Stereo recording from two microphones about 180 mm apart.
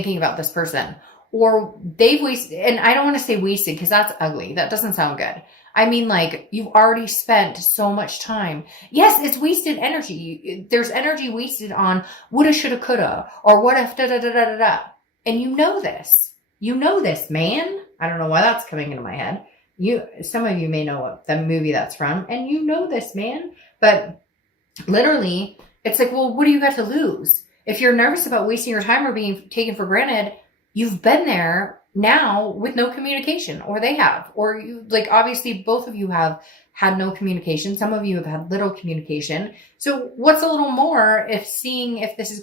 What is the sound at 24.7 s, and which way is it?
A woman's voice, 45° left (ahead or behind).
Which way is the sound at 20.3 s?
45° left (ahead or behind).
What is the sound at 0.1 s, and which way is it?
A woman's voice, 50° left (ahead or behind).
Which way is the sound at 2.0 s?
50° left (ahead or behind).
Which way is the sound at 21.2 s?
45° left (ahead or behind).